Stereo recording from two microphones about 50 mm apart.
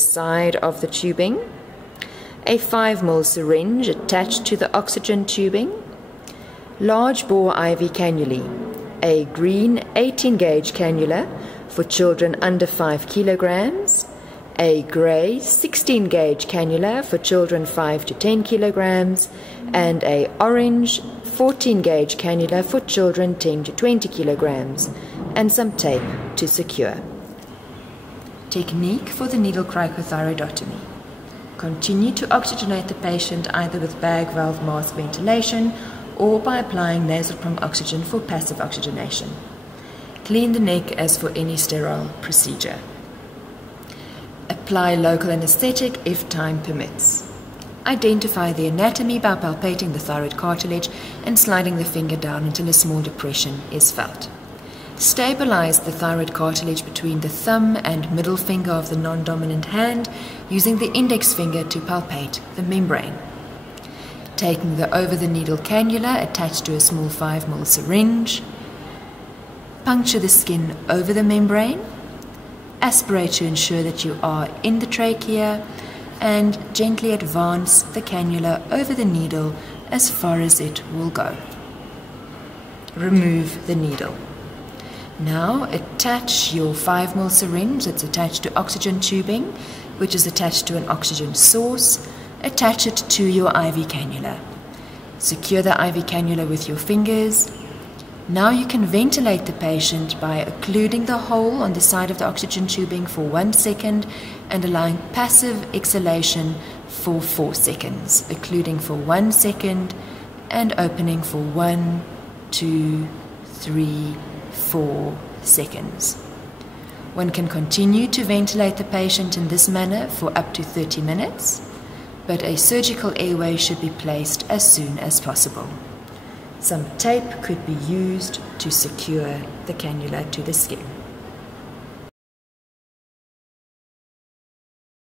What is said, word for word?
side of the tubing, a five milliliter syringe attached to the oxygen tubing, large bore I V cannulae, a green eighteen gauge cannula for children under five kilograms, a grey sixteen gauge cannula for children five to ten kilograms, and a orange fourteen gauge cannula for children ten to twenty kilograms, and some tape to secure. Technique for the needle cricothyroidotomy. Continue to oxygenate the patient either with bag valve mask ventilation or by applying nasal pump oxygen for passive oxygenation. Clean the neck as for any sterile procedure. Apply local anesthetic if time permits. Identify the anatomy by palpating the thyroid cartilage and sliding the finger down until a small depression is felt. Stabilize the thyroid cartilage between the thumb and middle finger of the non-dominant hand using the index finger to palpate the membrane. Taking the over-the-needle cannula attached to a small five milliliter syringe, puncture the skin over the membrane, aspirate to ensure that you are in the trachea, and gently advance the cannula over the needle as far as it will go. Remove the needle. Now attach your five milliliter syringe that's attached to oxygen tubing, which is attached to an oxygen source. Attach it to your I V cannula. Secure the I V cannula with your fingers. Now you can ventilate the patient by occluding the hole on the side of the oxygen tubing for one second and allowing passive exhalation for four seconds, occluding for one second and opening for one, two, three, four seconds. One can continue to ventilate the patient in this manner for up to thirty minutes, but a surgical airway should be placed as soon as possible. Some tape could be used to secure the cannula to the skin.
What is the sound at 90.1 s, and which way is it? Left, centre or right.
Speech, centre.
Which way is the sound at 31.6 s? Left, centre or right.
Centre.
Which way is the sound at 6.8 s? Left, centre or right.
Centre.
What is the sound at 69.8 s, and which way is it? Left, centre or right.
A woman's voice, centre.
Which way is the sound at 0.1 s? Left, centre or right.
Centre.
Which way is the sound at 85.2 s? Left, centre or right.
Centre.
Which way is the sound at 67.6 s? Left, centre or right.
Centre.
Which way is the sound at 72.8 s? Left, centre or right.
Centre.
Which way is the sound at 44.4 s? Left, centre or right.
Centre.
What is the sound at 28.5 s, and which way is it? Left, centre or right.
A woman's voice, centre.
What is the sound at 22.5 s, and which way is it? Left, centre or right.
A woman's voice, centre.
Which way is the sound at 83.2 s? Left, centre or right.
Centre.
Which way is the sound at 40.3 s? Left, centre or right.
Centre.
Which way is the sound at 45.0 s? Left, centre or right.
Centre.